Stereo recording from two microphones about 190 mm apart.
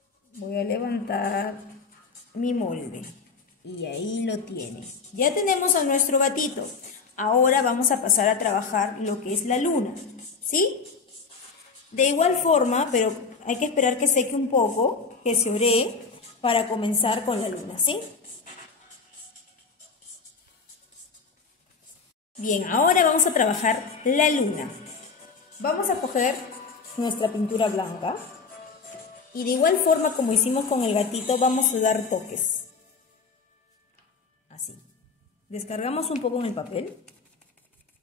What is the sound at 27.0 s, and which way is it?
A woman's voice, 25° left (ahead or behind).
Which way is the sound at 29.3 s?
50° left (ahead or behind).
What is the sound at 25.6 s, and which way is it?
A woman's voice, 40° left (ahead or behind).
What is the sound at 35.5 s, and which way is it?
A woman's voice, 35° left (ahead or behind).